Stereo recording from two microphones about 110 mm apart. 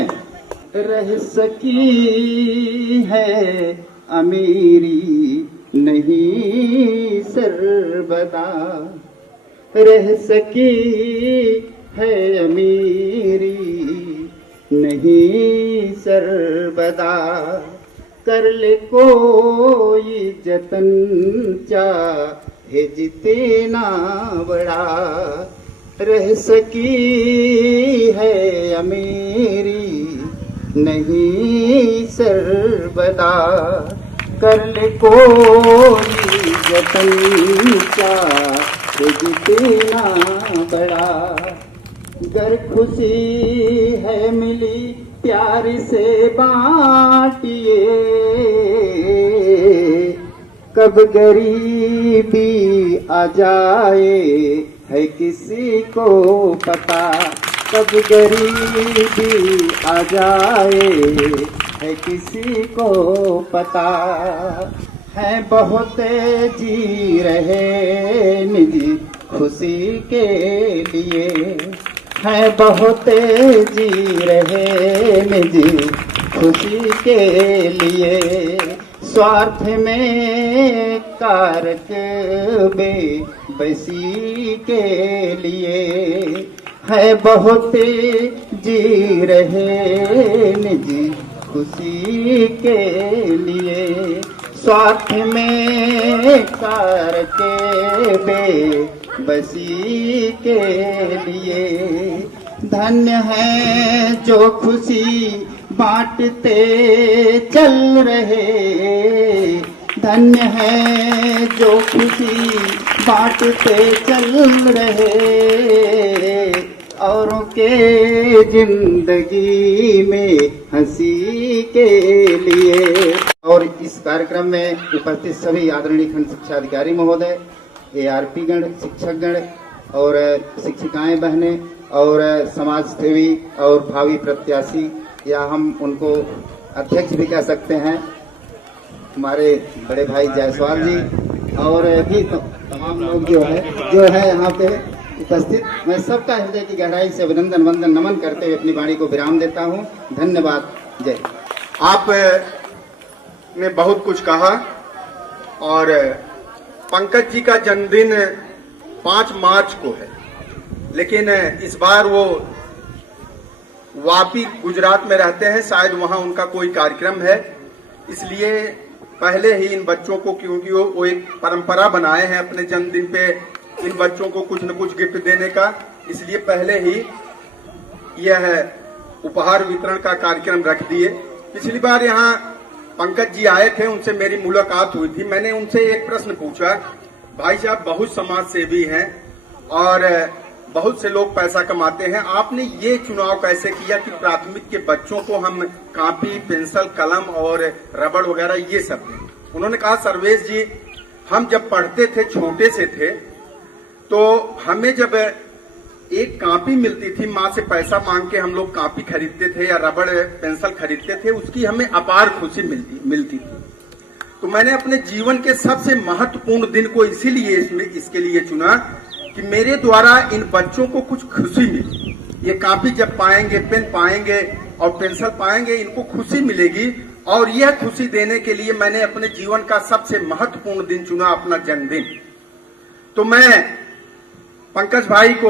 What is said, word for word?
रह सकी है अमीरी नहीं सर्वदा, रह सकी है अमीरी नहीं सर्वदा। कर ले कोई जतन चाहे जितना बड़ा, रह सकी है अमीरी नहीं सर्वदा। कर ले कोई जतन चाहे जितना बड़ा। गर खुशी है मिली प्यार से बांटिए, कब गरीबी आ जाए है किसी को पता, कब गरीबी आ जाए है किसी को पता। है बहुत जी रहे निजी खुशी के लिए, है बहुत जी रहे निजी खुशी के लिए। स्वार्थ में कारक बे बसी के लिए, है बहुत जी रहे निजी खुशी के लिए। स्वार्थ में कारक बे बसी के लिए। धन्य है जो खुशी बांटते चल रहे, धन्य है जो खुशी बांटते चल रहे। औरों के जिंदगी में हंसी के लिए। और इस कार्यक्रम में उपस्थित सभी आदरणीय खंड शिक्षा अधिकारी महोदय, ए आर पी गण, शिक्षकगण और शिक्षिकाएं बहनें और समाज सेवी और भावी प्रत्याशी, या हम उनको अध्यक्ष भी कह सकते हैं, हमारे बड़े भाई जायसवाल जी और भी तमाम लोग जो है जो है यहाँ पे उपस्थित, मैं सबका हृदय की गहराई से अभिनंदन वंदन नमन करते हुए अपनी वाणी को विराम देता हूँ। धन्यवाद। जय। आप ने बहुत कुछ कहा और पंकज जी का जन्मदिन पाँच मार्च को है, लेकिन इस बार वो वापी गुजरात में रहते हैं, शायद वहां उनका कोई कार्यक्रम है, इसलिए पहले ही इन बच्चों को, क्योंकि वो, वो एक परंपरा बनाए हैं अपने जन्मदिन पे इन बच्चों को कुछ न कुछ गिफ्ट देने का, इसलिए पहले ही यह उपहार वितरण का कार्यक्रम रख दिए। पिछली बार यहाँ पंकज जी आए थे, उनसे मेरी मुलाकात हुई थी। मैंने उनसे एक प्रश्न पूछा, भाई साहब बहुत समाज सेवी हैं और बहुत से लोग पैसा कमाते हैं, आपने ये चुनाव कैसे किया कि प्राथमिक के बच्चों को हम कॉपी, पेंसिल, कलम और रबड़ वगैरह ये सब दें? उन्होंने कहा, सर्वेश जी हम जब पढ़ते थे, छोटे से थे, तो हमें जब एक कॉपी मिलती थी, माँ से पैसा मांग के हम लोग कॉपी खरीदते थे या रबड़ पेंसिल खरीदते थे, उसकी हमें अपार खुशी मिलती मिलती थी। तो मैंने अपने जीवन के सबसे महत्वपूर्ण दिन को इसीलिए इसमें इसके लिए चुना कि मेरे द्वारा इन बच्चों को कुछ खुशी मिली। ये कॉपी जब पाएंगे, पेन पाएंगे और पेंसिल पाएंगे, इनको खुशी मिलेगी, और यह खुशी देने के लिए मैंने अपने जीवन का सबसे महत्वपूर्ण दिन चुना, अपना जन्मदिन। तो मैं पंकज भाई को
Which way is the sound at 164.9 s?
20° right (ahead or behind).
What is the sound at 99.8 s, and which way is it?
Music, 10° right (ahead or behind).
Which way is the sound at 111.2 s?
45° right (ahead or behind).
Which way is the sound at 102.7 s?
25° right (ahead or behind).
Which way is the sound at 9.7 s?
50° right (ahead or behind).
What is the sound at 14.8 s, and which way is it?
Music, 35° right (ahead or behind).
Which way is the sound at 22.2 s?
35° right (ahead or behind).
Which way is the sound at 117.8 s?
5° left (ahead or behind).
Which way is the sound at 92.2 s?
15° right (ahead or behind).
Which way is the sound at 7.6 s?
65° right (ahead or behind).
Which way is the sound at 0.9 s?
45° right (ahead or behind).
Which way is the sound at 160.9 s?
20° right (ahead or behind).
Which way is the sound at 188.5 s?
15° right (ahead or behind).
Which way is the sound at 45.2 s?
60° left (ahead or behind).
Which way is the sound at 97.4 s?
40° right (ahead or behind).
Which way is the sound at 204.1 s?
15° right (ahead or behind).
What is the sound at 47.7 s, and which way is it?
Music, 45° left (ahead or behind).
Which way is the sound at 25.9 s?
15° right (ahead or behind).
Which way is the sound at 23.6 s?
30° right (ahead or behind).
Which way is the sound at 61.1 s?
15° right (ahead or behind).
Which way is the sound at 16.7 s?
35° right (ahead or behind).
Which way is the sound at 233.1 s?
15° right (ahead or behind).